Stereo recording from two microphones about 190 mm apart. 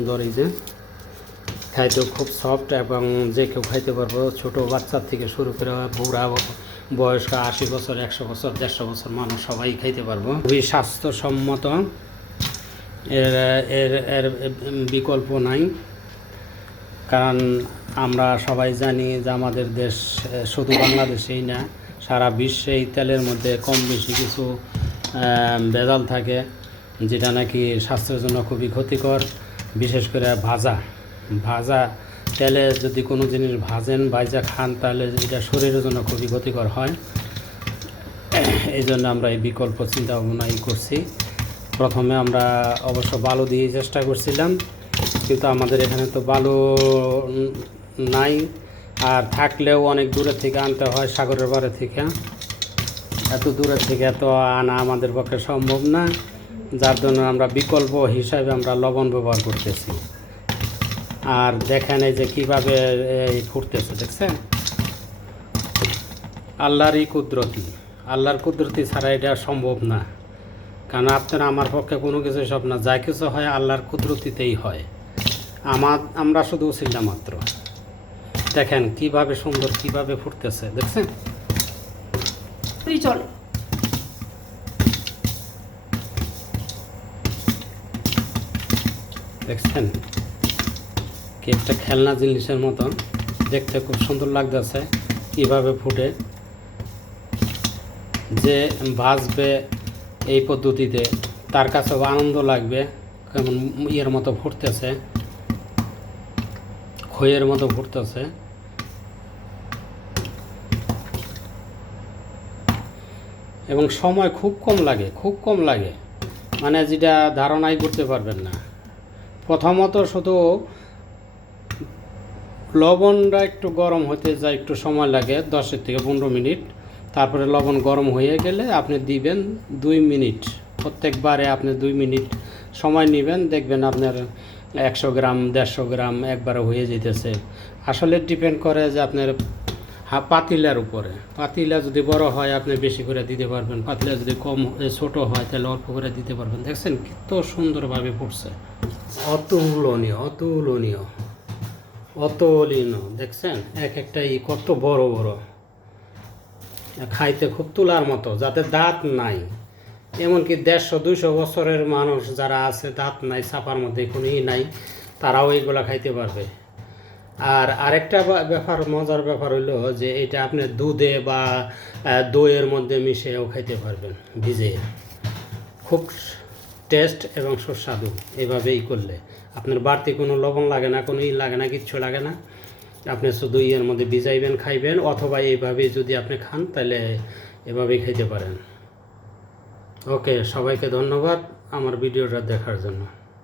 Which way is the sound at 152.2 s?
15° left (ahead or behind).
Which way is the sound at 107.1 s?
5° left (ahead or behind).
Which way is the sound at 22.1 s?
5° left (ahead or behind).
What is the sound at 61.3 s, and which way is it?
Speech, 10° left (ahead or behind).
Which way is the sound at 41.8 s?
10° left (ahead or behind).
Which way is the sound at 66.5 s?
5° left (ahead or behind).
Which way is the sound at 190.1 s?
15° left (ahead or behind).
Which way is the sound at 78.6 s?
5° left (ahead or behind).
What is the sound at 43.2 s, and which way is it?
Speech, 10° left (ahead or behind).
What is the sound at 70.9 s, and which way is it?
Speech, 5° left (ahead or behind).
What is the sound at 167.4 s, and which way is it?
Speech, 15° left (ahead or behind).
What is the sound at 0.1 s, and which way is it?
Speech, 15° left (ahead or behind).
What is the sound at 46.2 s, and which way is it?
Speech, 10° left (ahead or behind).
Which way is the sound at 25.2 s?
15° left (ahead or behind).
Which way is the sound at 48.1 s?
15° left (ahead or behind).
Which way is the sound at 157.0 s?
15° left (ahead or behind).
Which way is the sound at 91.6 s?
10° left (ahead or behind).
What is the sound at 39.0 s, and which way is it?
Speech, 10° left (ahead or behind).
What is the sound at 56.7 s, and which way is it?
Speech, 10° left (ahead or behind).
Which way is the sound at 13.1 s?
10° left (ahead or behind).